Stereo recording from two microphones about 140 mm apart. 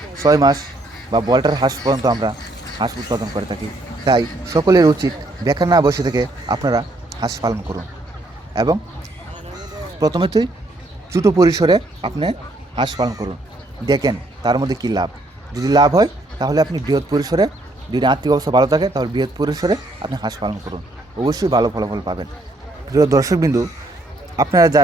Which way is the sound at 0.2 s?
25° right (ahead or behind).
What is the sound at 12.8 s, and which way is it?
Speech, 30° right (ahead or behind).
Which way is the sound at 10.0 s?
30° right (ahead or behind).